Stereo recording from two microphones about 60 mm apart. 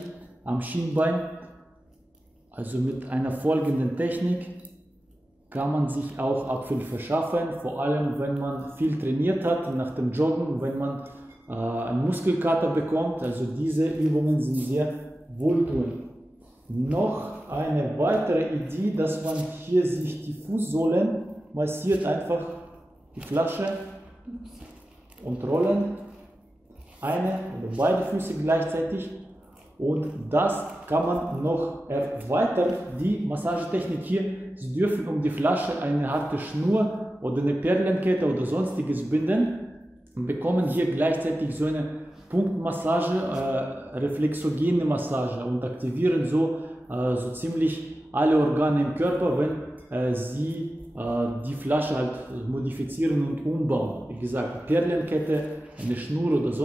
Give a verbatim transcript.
am Schienbein. Also mit einer folgenden Technik kann man sich auch Abfall verschaffen, vor allem wenn man viel trainiert hat nach dem Joggen, wenn man äh, einen Muskelkater bekommt. Also diese Übungen sind sehr wohltuend. Noch eine weitere Idee, dass man hier sich die Fußsohlen massiert, einfach die Flasche und rollen, eine oder beide Füße gleichzeitig, und das kann man noch erweitern, die Massagetechnik hier. Sie dürfen um die Flasche eine harte Schnur oder eine Perlenkette oder sonstiges binden und bekommen hier gleichzeitig so eine Punktmassage, äh, reflexogene Massage, und aktivieren so, äh, so ziemlich alle Organe im Körper, wenn äh, sie die Flasche halt modifizieren und umbauen. Wie gesagt, Perlenkette, eine Schnur oder so.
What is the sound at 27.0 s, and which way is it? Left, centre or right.
Speech, right.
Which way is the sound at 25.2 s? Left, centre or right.
Right.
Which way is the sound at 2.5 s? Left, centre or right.
Right.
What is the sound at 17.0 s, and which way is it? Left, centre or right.
Speech, right.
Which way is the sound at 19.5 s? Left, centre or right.
Right.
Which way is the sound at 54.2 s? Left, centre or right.
Right.